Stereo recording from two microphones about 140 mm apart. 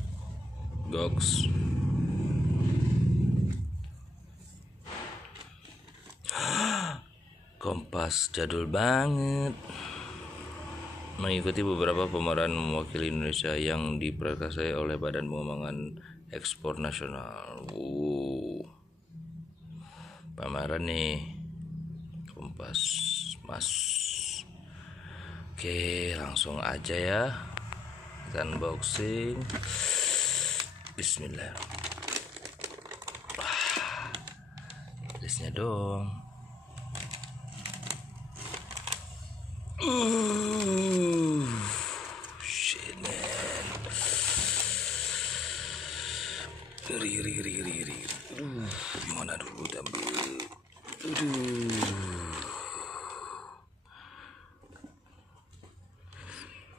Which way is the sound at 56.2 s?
5° right (ahead or behind).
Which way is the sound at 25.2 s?
Centre (ahead or behind).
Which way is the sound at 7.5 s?
Centre (ahead or behind).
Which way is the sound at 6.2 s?
Centre (ahead or behind).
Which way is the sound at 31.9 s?
25° right (ahead or behind).